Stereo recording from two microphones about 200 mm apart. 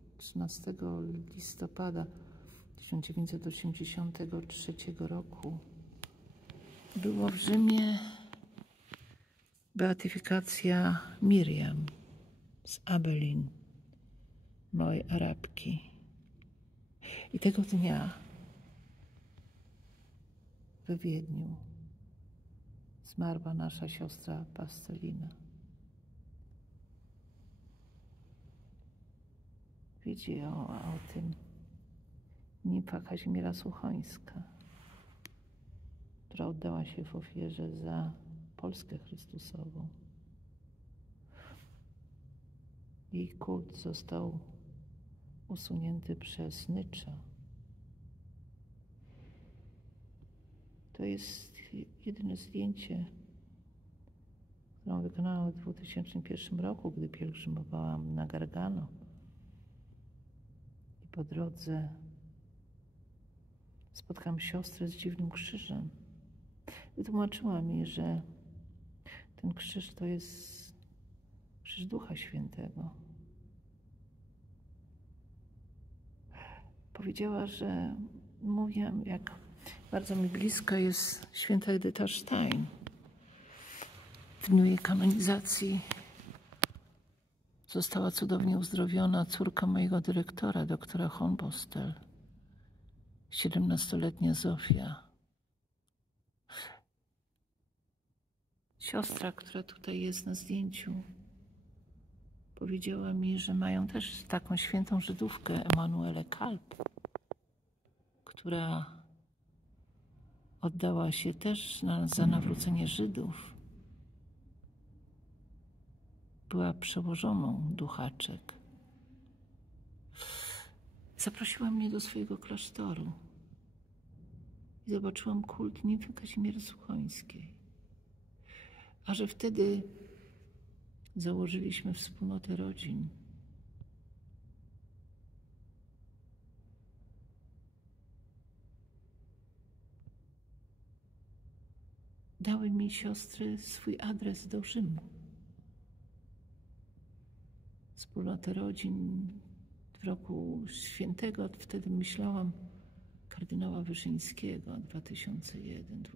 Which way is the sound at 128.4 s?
35° right (ahead or behind).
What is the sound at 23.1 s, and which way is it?
Speech, 15° right (ahead or behind).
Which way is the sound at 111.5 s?
30° left (ahead or behind).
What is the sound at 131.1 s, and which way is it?
Speech, 30° right (ahead or behind).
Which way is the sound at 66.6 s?
15° right (ahead or behind).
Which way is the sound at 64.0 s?
10° right (ahead or behind).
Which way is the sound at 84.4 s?
20° left (ahead or behind).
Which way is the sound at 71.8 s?
15° right (ahead or behind).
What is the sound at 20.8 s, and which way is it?
Speech, 15° right (ahead or behind).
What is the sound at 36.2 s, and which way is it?
Speech, 15° right (ahead or behind).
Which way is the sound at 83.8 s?
40° left (ahead or behind).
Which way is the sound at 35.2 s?
15° right (ahead or behind).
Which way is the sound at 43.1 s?
15° right (ahead or behind).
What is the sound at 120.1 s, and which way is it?
Owl, 25° left (ahead or behind).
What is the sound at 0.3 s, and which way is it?
Speech, 15° right (ahead or behind).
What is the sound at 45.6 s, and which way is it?
Speech, 10° right (ahead or behind).